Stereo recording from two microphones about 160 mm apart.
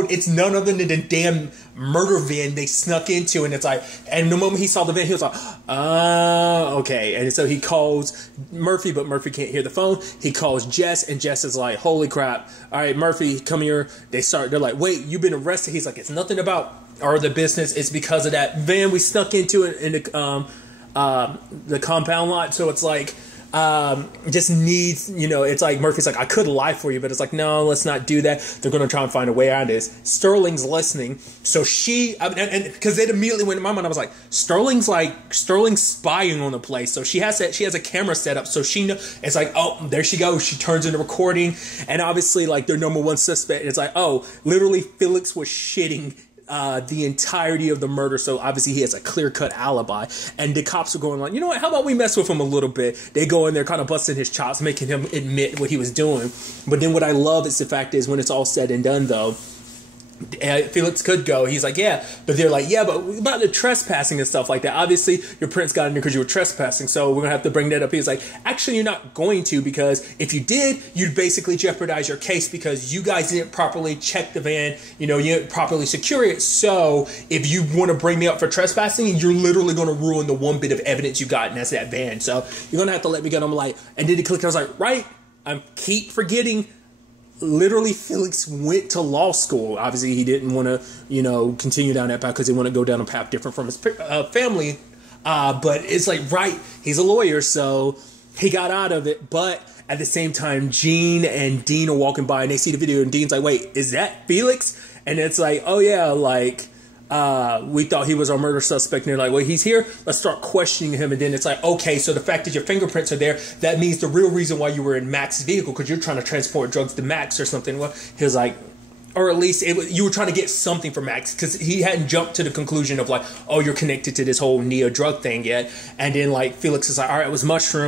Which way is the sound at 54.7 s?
Centre (ahead or behind).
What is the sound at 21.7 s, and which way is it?
A man's voice, 15° right (ahead or behind).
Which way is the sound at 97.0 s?
10° right (ahead or behind).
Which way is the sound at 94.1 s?
Centre (ahead or behind).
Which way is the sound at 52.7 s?
15° right (ahead or behind).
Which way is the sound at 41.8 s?
15° right (ahead or behind).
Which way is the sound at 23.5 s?
25° left (ahead or behind).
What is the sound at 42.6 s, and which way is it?
Speech, 25° right (ahead or behind).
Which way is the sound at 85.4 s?
15° right (ahead or behind).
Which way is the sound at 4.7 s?
15° right (ahead or behind).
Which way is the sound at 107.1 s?
20° right (ahead or behind).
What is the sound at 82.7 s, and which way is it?
A man's voice, 25° right (ahead or behind).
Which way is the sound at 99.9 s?
15° right (ahead or behind).